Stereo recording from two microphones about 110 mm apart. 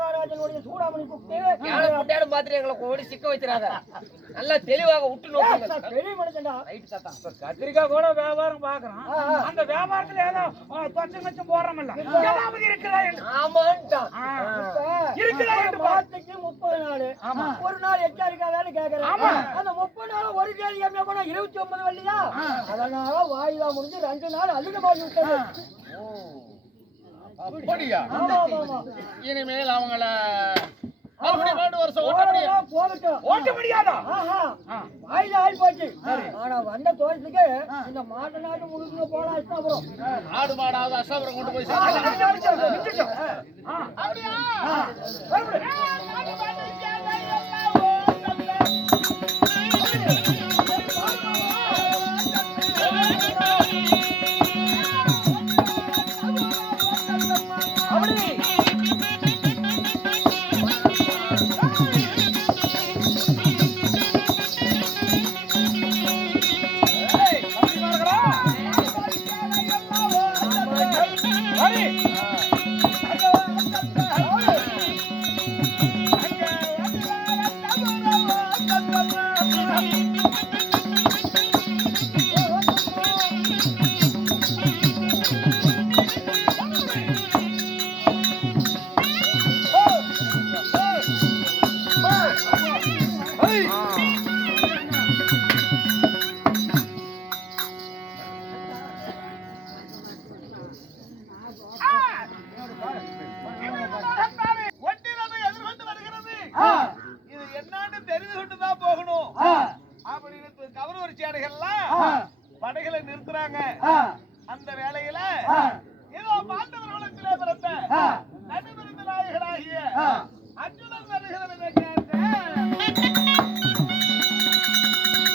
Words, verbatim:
சூடாமணி கூப்பிட்டு பாத்துட்டு எங்களை ஓடி சிக்க வச்சிடாத, நல்லா தெளிவாக விட்டு நோக்க. பெரிய மனுஷன்டா. கத்திரிக்காய் கூட வியாபாரம் பாக்குறான், அந்த வியாபாரத்துல ஏதோ தொச்சம் கச்சம் போடுறோம்ல, இருக்கிறா இருக்கிறா வார்த்தைக்கு முப்பது நாள் ஒரு நாள் எச்சாரிக்காதான்னு கேக்குறேன். அந்த முப்பது நாள் ஒரு கேள்வி கம்மியா போனா இருபத்தி ஒன்பது வள்ளியா, அதனால வாயிலா முடிஞ்சு ரெண்டு நாள் அதிகமாகி விட்டது. அப்படியா? இனிமேல் அவங்கள ஓட்ட முடியாதா? வாயில ஆள் போச்சு. ஆனா வந்த தோட்டத்துக்கு இந்த மாட்டு நாட்டு முழுக்க போல அஷ்டாபுரம் நாடு மாடாவது அஷ்டாபுரம் கொண்டு போய் படைகளை நிறுத்துறாங்க. அந்த வேளையில ஏதோ பாண்டவர்களுக்கு பிறந்த நடுவிருந்த நாயகராகிய அர்ஜுனன் வருகிறது.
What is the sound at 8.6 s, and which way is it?
Speech, 20° right (ahead or behind).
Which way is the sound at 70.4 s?
15° right (ahead or behind).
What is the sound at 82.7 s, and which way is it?
Music, 10° right (ahead or behind).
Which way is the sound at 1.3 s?
20° right (ahead or behind).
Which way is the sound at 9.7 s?
20° right (ahead or behind).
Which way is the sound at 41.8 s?
10° right (ahead or behind).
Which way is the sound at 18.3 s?
45° right (ahead or behind).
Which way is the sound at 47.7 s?
10° right (ahead or behind).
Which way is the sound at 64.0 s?
20° right (ahead or behind).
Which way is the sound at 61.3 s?
25° right (ahead or behind).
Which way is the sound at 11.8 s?
20° right (ahead or behind).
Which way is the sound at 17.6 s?
30° right (ahead or behind).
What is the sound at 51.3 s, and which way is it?
Music, 40° right (ahead or behind).